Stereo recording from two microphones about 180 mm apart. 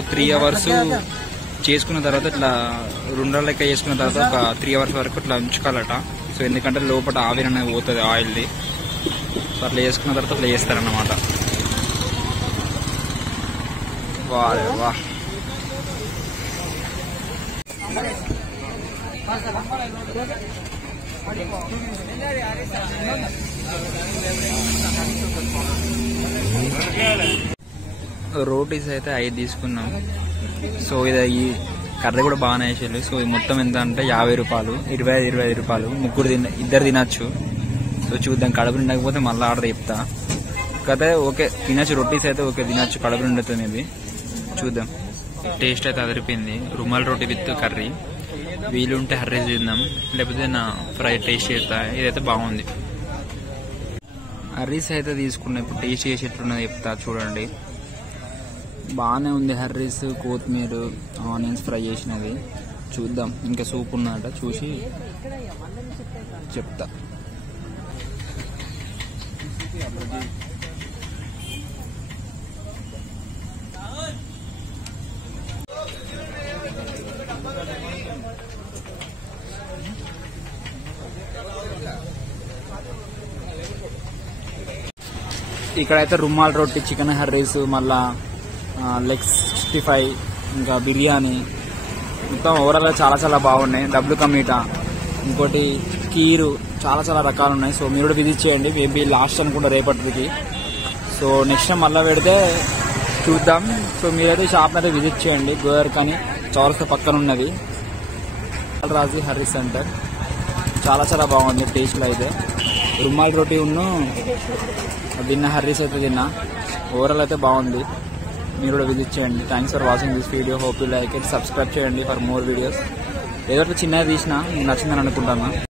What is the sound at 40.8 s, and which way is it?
Speech, 5° right (ahead or behind).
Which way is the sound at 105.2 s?
20° right (ahead or behind).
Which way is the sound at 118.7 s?
25° right (ahead or behind).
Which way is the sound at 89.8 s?
25° right (ahead or behind).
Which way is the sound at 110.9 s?
25° right (ahead or behind).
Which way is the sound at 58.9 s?
15° right (ahead or behind).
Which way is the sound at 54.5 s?
5° right (ahead or behind).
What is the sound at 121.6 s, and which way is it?
Speech, 25° right (ahead or behind).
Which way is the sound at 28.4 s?
Centre (ahead or behind).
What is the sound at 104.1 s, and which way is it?
Speech, 20° right (ahead or behind).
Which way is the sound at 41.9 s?
5° right (ahead or behind).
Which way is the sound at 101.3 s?
20° right (ahead or behind).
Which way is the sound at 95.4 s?
30° right (ahead or behind).